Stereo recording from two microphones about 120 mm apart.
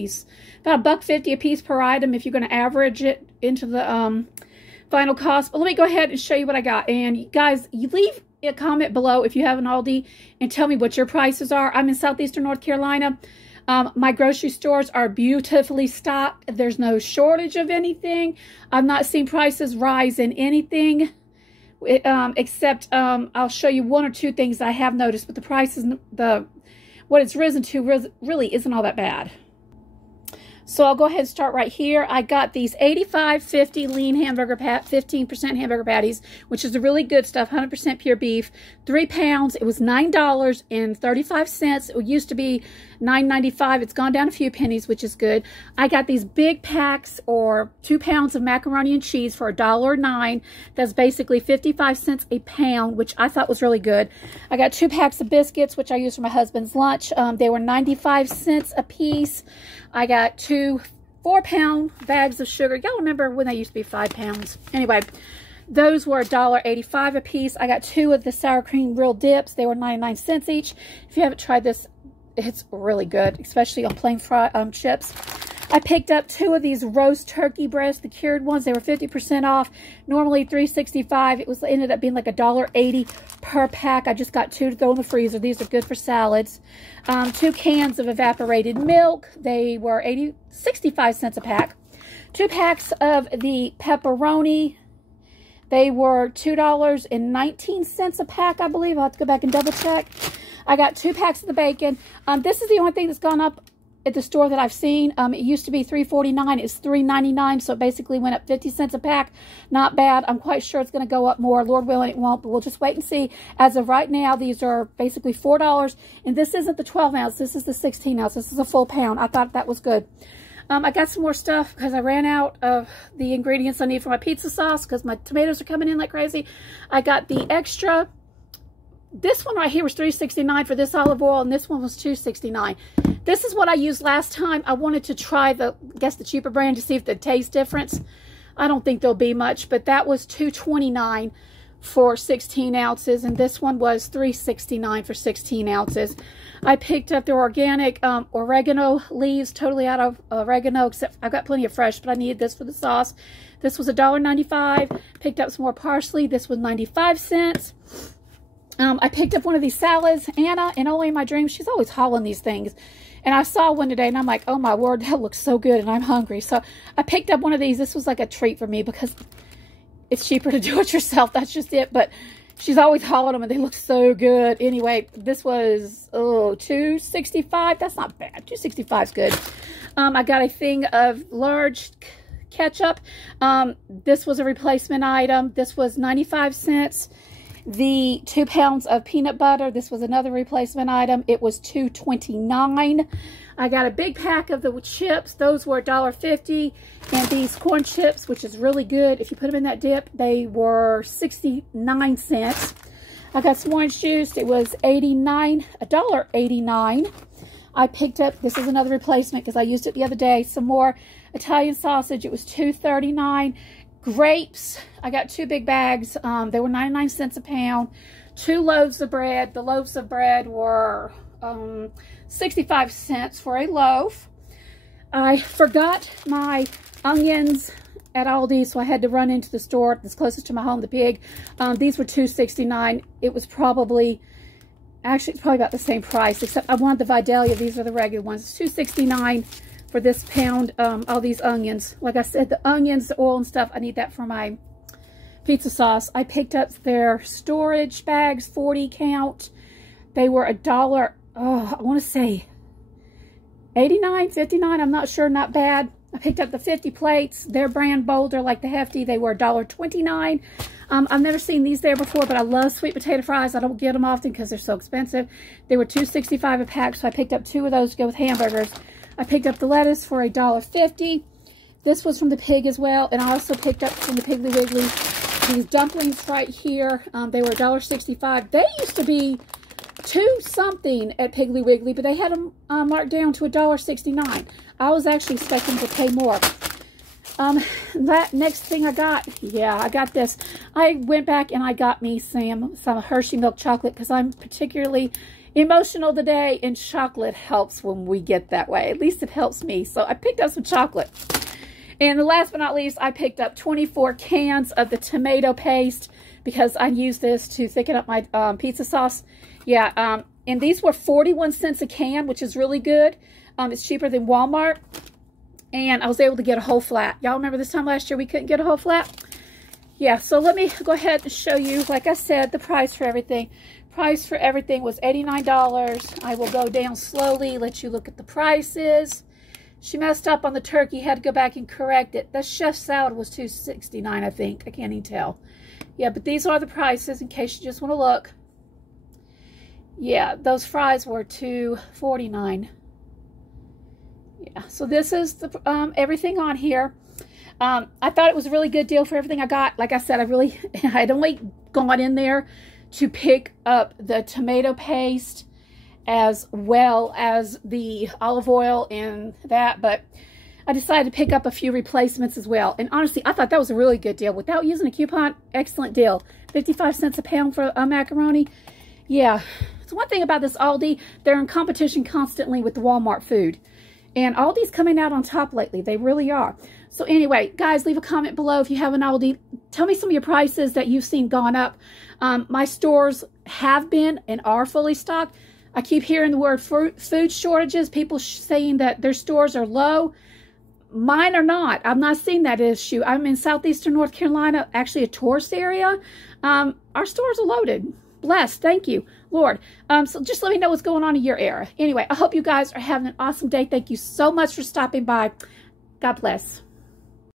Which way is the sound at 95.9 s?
5° right (ahead or behind).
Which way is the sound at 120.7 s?
20° right (ahead or behind).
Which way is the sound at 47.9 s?
10° right (ahead or behind).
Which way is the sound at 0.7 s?
Centre (ahead or behind).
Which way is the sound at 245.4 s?
30° right (ahead or behind).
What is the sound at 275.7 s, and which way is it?
A woman's voice, 45° right (ahead or behind).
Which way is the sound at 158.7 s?
30° right (ahead or behind).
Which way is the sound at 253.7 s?
15° right (ahead or behind).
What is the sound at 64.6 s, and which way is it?
A woman's voice, 15° right (ahead or behind).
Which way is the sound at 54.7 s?
Centre (ahead or behind).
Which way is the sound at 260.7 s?
25° right (ahead or behind).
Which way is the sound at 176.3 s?
20° right (ahead or behind).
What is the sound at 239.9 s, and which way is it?
A woman's voice, 15° right (ahead or behind).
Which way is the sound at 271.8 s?
30° right (ahead or behind).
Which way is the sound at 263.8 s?
15° right (ahead or behind).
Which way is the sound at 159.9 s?
5° right (ahead or behind).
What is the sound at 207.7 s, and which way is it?
A woman's voice, 30° right (ahead or behind).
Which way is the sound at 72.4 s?
10° right (ahead or behind).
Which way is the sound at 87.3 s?
15° right (ahead or behind).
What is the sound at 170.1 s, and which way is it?
A woman's voice, 10° right (ahead or behind).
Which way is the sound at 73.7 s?
5° right (ahead or behind).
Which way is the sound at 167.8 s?
5° right (ahead or behind).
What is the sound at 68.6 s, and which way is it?
A woman's voice, 20° right (ahead or behind).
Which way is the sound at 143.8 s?
5° right (ahead or behind).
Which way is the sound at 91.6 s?
20° right (ahead or behind).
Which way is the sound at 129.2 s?
10° right (ahead or behind).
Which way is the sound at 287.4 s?
25° right (ahead or behind).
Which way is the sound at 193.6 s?
25° right (ahead or behind).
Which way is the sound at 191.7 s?
5° right (ahead or behind).